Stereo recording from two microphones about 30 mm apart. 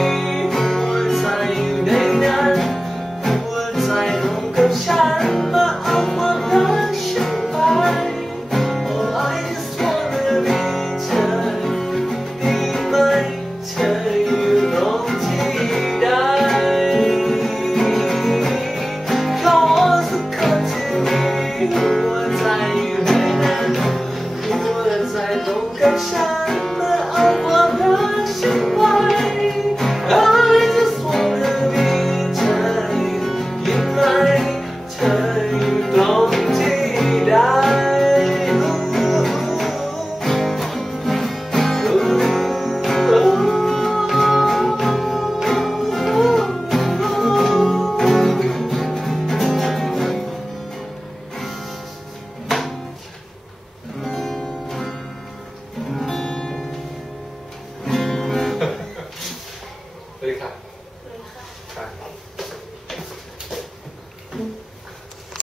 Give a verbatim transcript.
หัวใจอยู่ในนั้นหัวใจตรงกับฉันมาเอาความรักฉันไป Oh I just wanna be เธอดีไหมเธออยู่ตรงที่ใดขอสักคนที่มีหัวใจอยู่ในนั้นหัวใจตรงกับฉันมาเอาความรักฉันไป I just wanna be เธอยินไหมเธออยู่ตรงที่ใดสวัสดีครับ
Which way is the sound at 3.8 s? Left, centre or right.
Centre.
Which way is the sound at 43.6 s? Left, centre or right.
Centre.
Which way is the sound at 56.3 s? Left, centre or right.
Centre.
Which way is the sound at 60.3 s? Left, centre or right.
Centre.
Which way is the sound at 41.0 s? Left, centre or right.
Centre.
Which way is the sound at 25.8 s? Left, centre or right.
Centre.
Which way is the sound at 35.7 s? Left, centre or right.
Centre.